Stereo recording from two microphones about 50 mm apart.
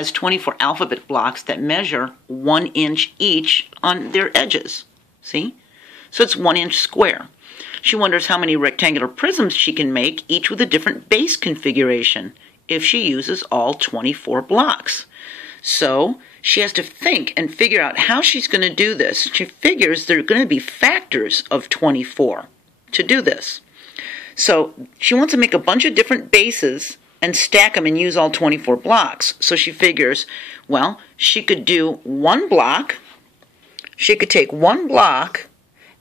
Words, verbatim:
has twenty-four alphabet blocks that measure one inch each on their edges. See? So it's one inch square. She wonders how many rectangular prisms she can make, each with a different base configuration, if she uses all twenty-four blocks. So she has to think and figure out how she's going to do this. She figures there are going to be factors of twenty-four to do this. So she wants to make a bunch of different bases and stack them and use all twenty-four blocks. So she figures, well, she could do one block. She could take one block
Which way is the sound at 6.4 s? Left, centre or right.
Right.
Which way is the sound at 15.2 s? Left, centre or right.
Right.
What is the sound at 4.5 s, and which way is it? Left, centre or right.
Speech, centre.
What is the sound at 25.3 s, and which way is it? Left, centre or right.
Speech, right.